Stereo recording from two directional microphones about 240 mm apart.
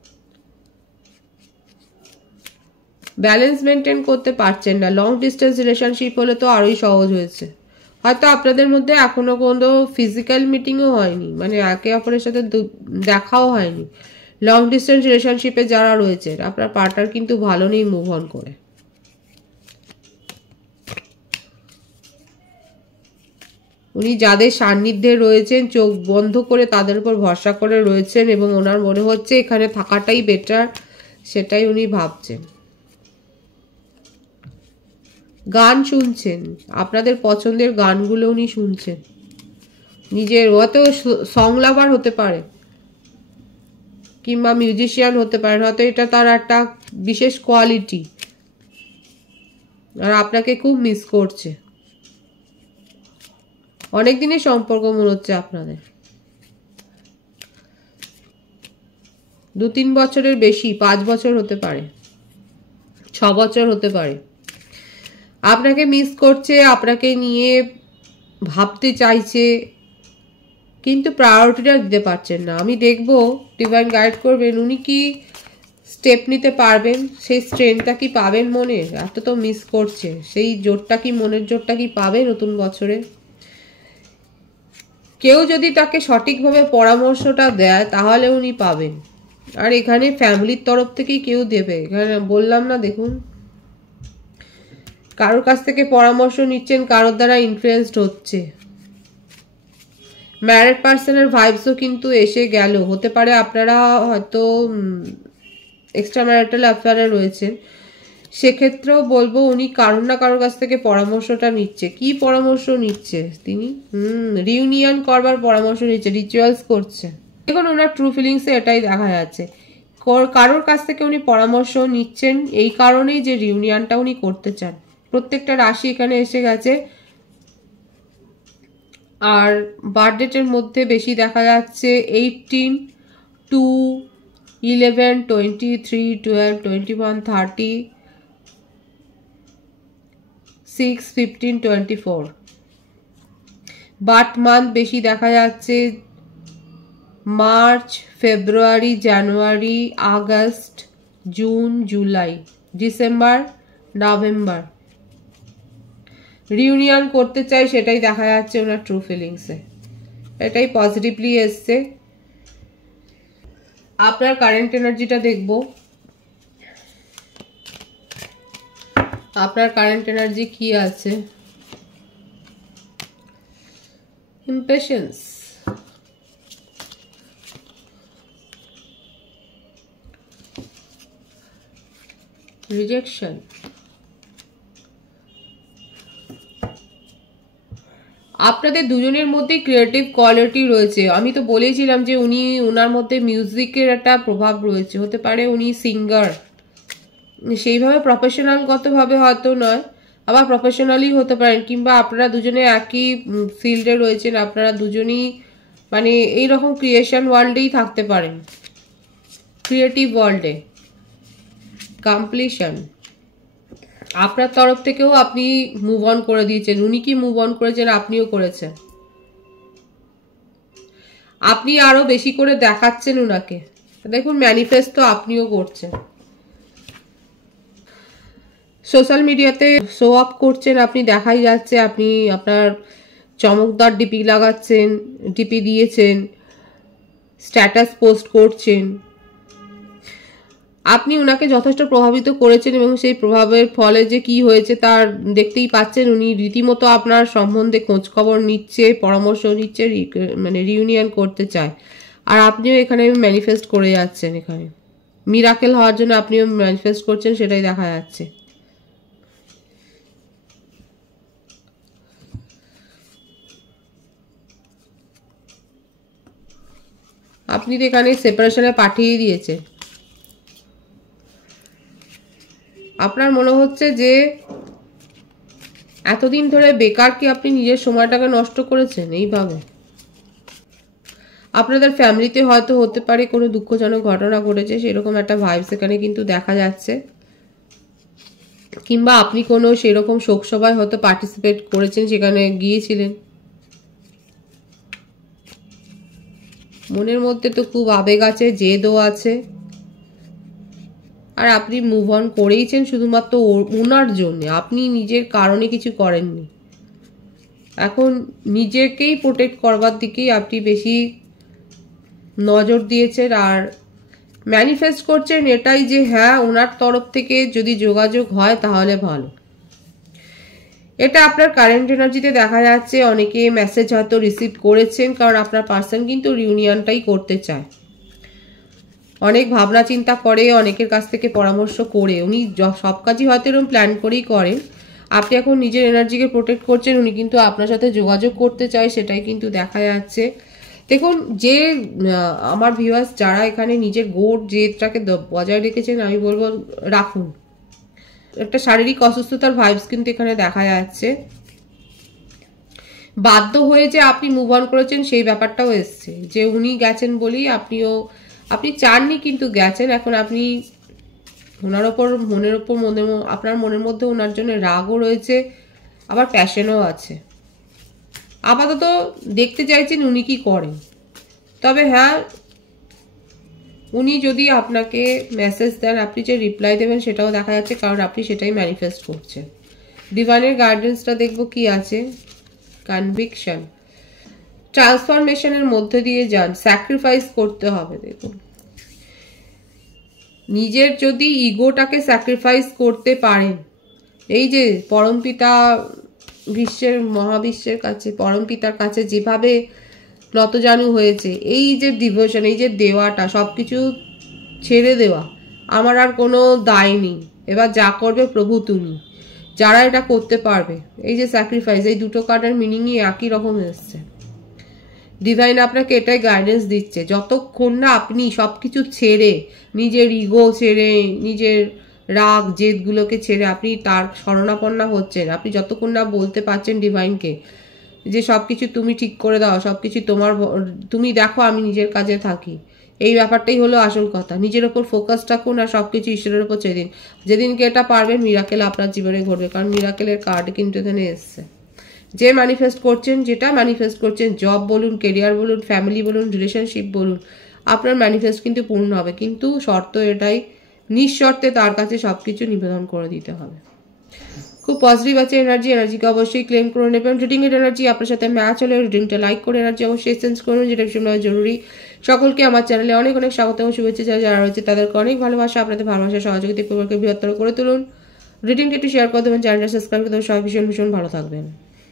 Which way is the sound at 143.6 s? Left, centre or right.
Left.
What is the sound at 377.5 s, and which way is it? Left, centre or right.
Speech, left.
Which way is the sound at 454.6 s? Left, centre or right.
Left.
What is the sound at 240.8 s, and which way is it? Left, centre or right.
Speech, left.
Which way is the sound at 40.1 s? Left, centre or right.
Left.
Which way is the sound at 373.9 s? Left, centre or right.
Left.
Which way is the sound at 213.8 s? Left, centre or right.
Left.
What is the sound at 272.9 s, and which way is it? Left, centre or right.
Speech, left.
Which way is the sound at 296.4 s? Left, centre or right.
Left.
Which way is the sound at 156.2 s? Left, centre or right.
Left.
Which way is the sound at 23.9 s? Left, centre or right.
Left.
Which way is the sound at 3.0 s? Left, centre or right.
Left.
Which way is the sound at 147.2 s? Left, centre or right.
Left.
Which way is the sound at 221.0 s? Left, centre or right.
Left.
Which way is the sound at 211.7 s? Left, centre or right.
Left.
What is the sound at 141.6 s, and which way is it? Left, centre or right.
Speech, left.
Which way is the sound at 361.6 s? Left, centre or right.
Left.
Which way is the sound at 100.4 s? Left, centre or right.
Left.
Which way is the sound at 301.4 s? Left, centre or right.
Left.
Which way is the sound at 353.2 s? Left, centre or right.
Left.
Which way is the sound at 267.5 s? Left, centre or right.
Left.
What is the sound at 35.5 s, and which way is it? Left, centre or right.
Speech, left.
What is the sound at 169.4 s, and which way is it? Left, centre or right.
Speech, left.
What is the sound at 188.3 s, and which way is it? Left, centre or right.
A woman's voice, left.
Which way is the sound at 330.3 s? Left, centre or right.
Left.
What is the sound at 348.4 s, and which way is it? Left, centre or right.
Speech, left.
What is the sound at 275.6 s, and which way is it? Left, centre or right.
Speech, left.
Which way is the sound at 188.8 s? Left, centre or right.
Left.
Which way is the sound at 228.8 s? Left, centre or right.
Left.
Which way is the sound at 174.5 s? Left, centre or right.
Left.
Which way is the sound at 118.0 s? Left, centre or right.
Left.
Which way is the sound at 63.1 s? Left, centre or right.
Left.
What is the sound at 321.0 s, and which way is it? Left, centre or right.
A woman's voice, left.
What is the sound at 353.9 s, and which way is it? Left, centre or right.
A woman's voice, left.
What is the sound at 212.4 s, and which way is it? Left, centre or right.
Speech, left.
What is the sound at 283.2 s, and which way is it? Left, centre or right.
Speech, left.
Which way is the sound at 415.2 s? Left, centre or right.
Left.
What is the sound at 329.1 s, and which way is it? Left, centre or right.
A woman's voice, left.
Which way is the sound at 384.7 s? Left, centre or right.
Left.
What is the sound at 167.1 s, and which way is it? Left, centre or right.
Typewriter, left.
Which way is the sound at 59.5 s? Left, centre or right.
Left.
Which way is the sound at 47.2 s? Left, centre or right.
Left.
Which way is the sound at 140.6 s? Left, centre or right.
Left.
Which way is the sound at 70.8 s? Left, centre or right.
Left.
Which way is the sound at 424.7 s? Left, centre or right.
Left.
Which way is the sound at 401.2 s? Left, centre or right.
Left.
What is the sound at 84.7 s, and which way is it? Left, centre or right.
Speech, left.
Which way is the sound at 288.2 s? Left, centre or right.
Left.